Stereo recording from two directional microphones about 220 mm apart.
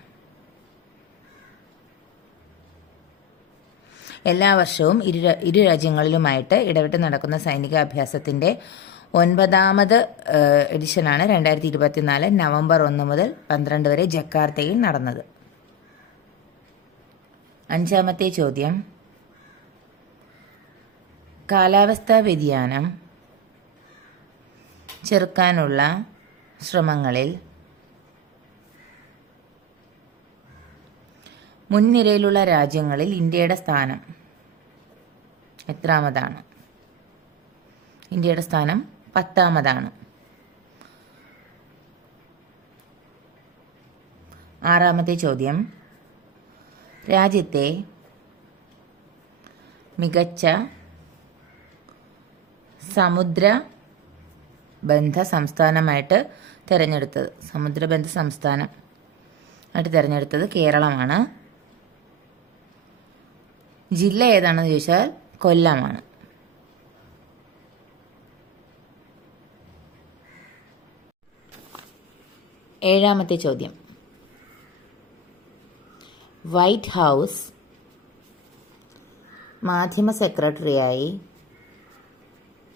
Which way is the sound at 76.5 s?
20° left (ahead or behind).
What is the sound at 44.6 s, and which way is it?
Speech, 40° right (ahead or behind).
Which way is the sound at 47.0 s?
45° right (ahead or behind).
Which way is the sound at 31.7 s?
50° right (ahead or behind).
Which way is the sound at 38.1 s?
50° right (ahead or behind).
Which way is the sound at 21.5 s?
45° right (ahead or behind).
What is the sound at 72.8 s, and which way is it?
Speech, 25° left (ahead or behind).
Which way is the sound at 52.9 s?
50° right (ahead or behind).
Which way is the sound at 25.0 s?
50° right (ahead or behind).